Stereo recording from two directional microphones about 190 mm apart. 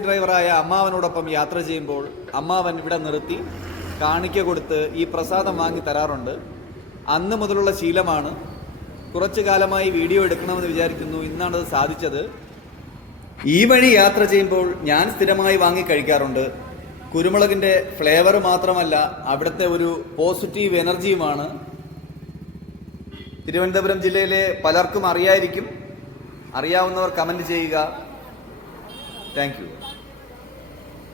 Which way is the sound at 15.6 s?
45° left (ahead or behind).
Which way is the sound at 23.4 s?
20° left (ahead or behind).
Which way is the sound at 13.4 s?
45° left (ahead or behind).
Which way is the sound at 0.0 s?
35° left (ahead or behind).